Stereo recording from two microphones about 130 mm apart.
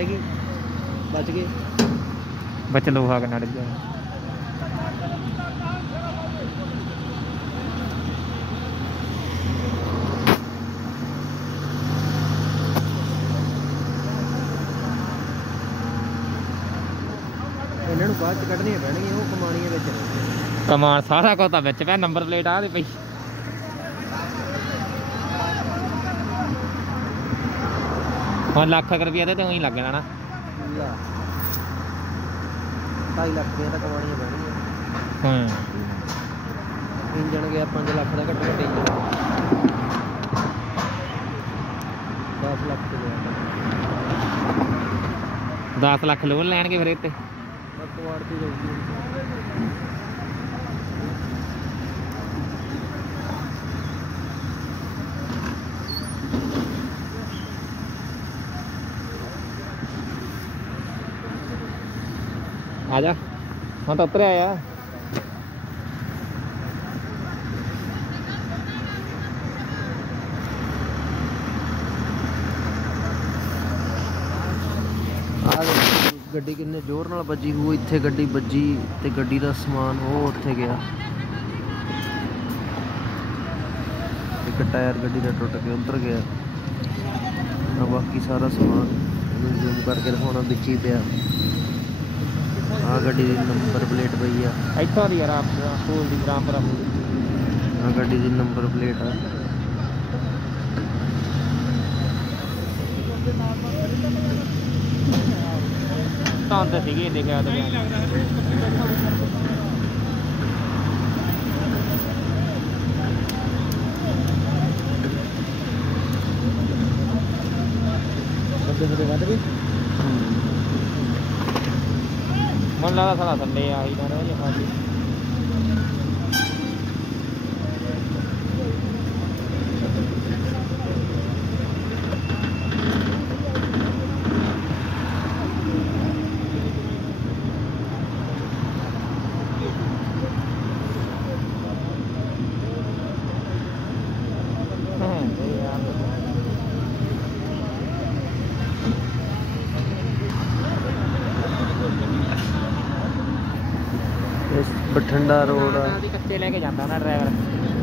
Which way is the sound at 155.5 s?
30° left (ahead or behind).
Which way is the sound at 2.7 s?
20° right (ahead or behind).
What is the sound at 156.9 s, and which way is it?
Speech, 15° left (ahead or behind).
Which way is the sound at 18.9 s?
30° right (ahead or behind).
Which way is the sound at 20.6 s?
50° right (ahead or behind).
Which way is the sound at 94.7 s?
30° right (ahead or behind).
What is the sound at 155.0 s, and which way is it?
Speech, 5° left (ahead or behind).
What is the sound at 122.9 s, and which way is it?
Speech, 10° left (ahead or behind).